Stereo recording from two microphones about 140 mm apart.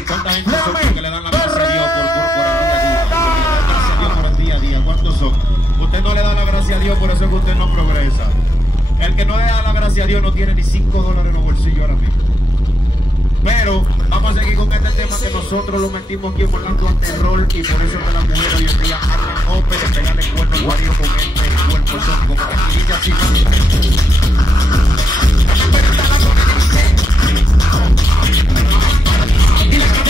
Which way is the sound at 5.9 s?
45° left (ahead or behind).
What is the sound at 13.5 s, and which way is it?
Speech, 50° left (ahead or behind).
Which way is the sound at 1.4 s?
30° left (ahead or behind).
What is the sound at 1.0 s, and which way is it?
Music, 45° left (ahead or behind).